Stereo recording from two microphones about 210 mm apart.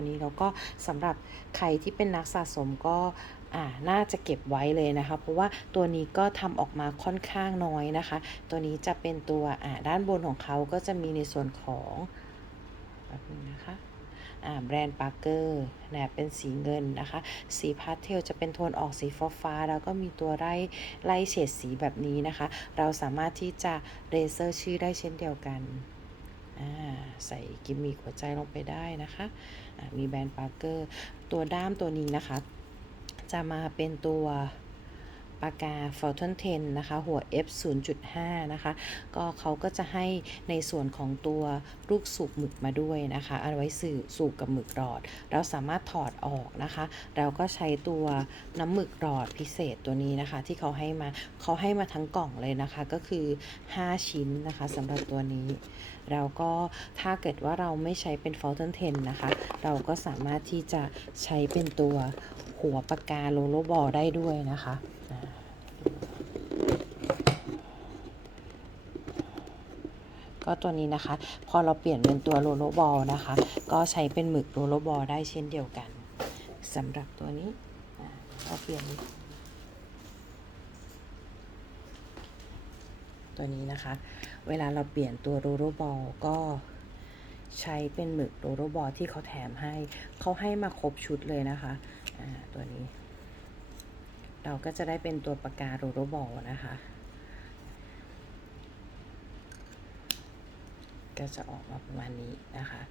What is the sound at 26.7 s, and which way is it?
A woman's voice, centre (ahead or behind).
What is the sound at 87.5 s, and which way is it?
Speech, 5° left (ahead or behind).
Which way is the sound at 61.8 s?
20° right (ahead or behind).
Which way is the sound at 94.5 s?
10° left (ahead or behind).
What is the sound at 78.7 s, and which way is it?
Speech, 20° right (ahead or behind).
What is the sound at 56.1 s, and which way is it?
Speech, 5° right (ahead or behind).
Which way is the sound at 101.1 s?
5° left (ahead or behind).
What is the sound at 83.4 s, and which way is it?
Speech, 20° left (ahead or behind).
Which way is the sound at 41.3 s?
Centre (ahead or behind).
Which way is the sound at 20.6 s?
Centre (ahead or behind).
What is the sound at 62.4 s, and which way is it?
Speech, centre (ahead or behind).